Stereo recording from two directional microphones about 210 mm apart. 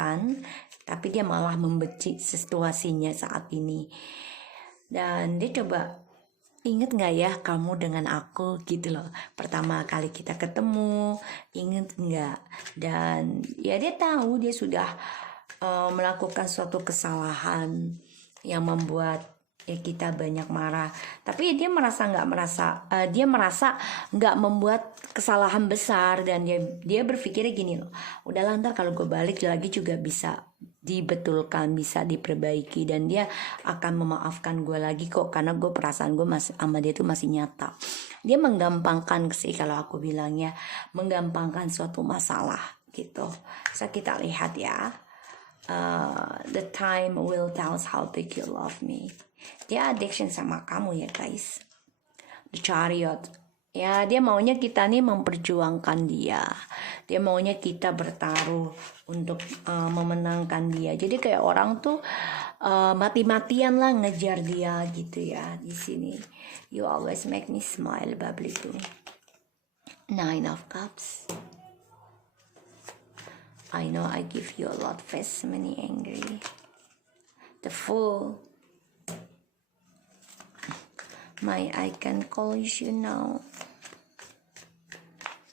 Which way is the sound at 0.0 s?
45° right (ahead or behind).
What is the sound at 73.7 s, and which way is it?
Speech, 50° right (ahead or behind).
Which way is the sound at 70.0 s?
50° right (ahead or behind).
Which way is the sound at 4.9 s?
50° right (ahead or behind).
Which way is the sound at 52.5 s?
50° right (ahead or behind).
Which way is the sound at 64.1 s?
45° right (ahead or behind).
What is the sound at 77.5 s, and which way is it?
Speech, 50° right (ahead or behind).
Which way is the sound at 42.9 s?
50° right (ahead or behind).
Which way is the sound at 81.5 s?
45° right (ahead or behind).